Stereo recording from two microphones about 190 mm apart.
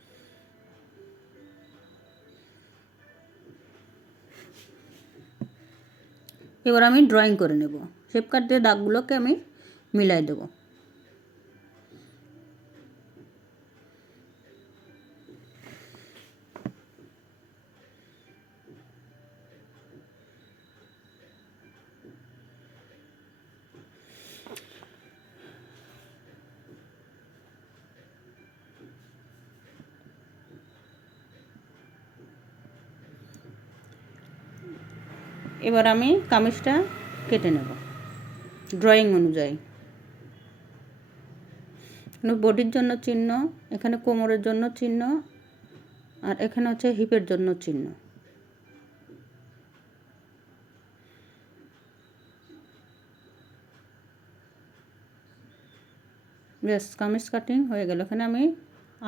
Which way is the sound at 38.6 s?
5° left (ahead or behind).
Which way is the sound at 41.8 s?
10° left (ahead or behind).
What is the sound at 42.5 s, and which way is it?
Speech, 5° left (ahead or behind).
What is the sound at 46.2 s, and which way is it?
Speech, 5° left (ahead or behind).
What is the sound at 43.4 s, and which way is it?
Speech, 5° left (ahead or behind).